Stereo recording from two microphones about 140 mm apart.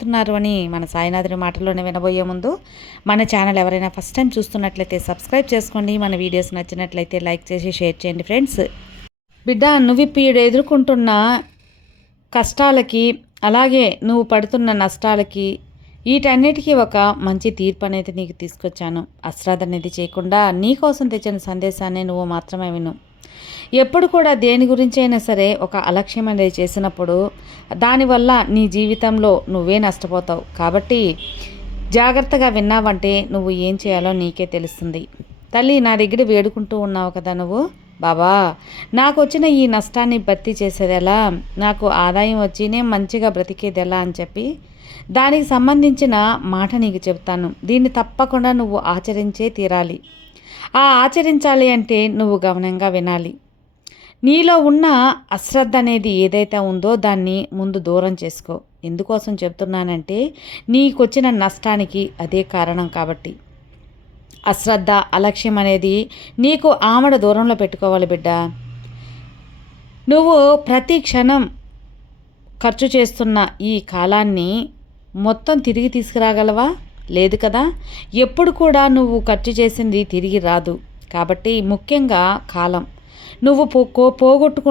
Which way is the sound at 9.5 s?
30° left (ahead or behind).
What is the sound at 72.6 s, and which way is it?
Speech, 35° left (ahead or behind).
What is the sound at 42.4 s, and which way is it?
Speech, 35° left (ahead or behind).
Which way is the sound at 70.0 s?
40° left (ahead or behind).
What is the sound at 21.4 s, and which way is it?
A woman's voice, 30° left (ahead or behind).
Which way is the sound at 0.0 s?
50° left (ahead or behind).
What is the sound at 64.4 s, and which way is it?
Speech, 35° left (ahead or behind).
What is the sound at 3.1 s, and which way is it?
A woman's voice, 45° left (ahead or behind).